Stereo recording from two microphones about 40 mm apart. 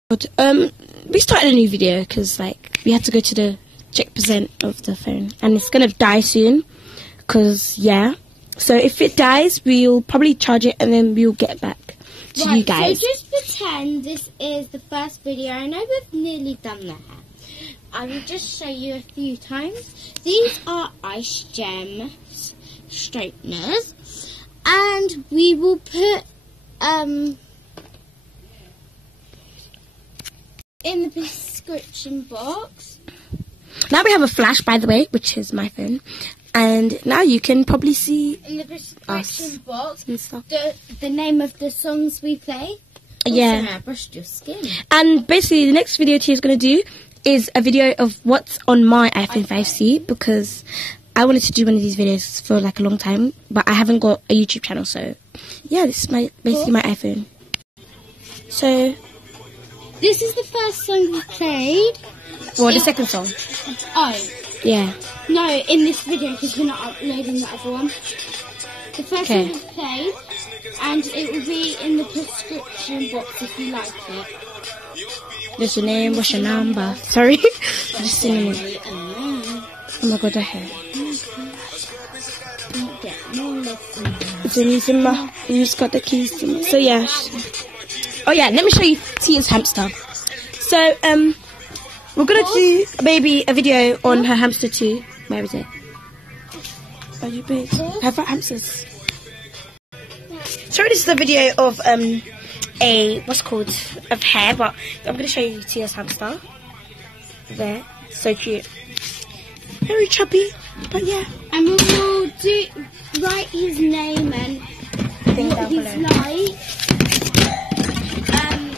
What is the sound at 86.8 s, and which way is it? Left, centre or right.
A woman's voice, right.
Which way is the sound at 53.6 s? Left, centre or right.
Right.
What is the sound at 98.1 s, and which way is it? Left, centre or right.
Speech, right.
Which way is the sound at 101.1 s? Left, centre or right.
Right.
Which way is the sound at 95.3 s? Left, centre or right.
Centre.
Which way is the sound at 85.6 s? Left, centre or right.
Centre.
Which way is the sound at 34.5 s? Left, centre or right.
Right.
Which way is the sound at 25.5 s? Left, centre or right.
Centre.